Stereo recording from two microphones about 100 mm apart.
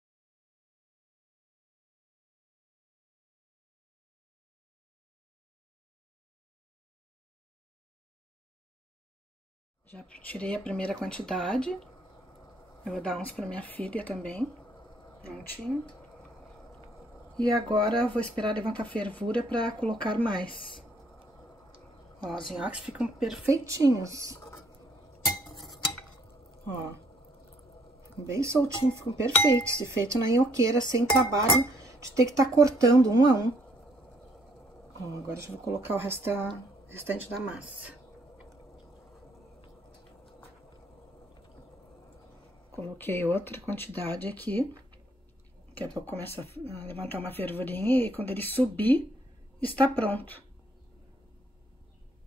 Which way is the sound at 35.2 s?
25° right (ahead or behind).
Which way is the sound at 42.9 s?
20° left (ahead or behind).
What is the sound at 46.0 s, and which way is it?
Speech, 20° left (ahead or behind).